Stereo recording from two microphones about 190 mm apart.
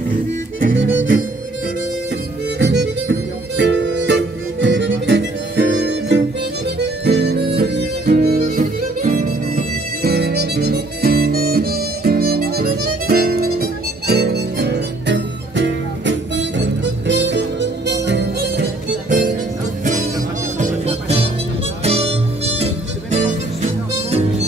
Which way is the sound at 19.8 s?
40° right (ahead or behind).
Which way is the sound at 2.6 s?
60° right (ahead or behind).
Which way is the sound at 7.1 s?
60° right (ahead or behind).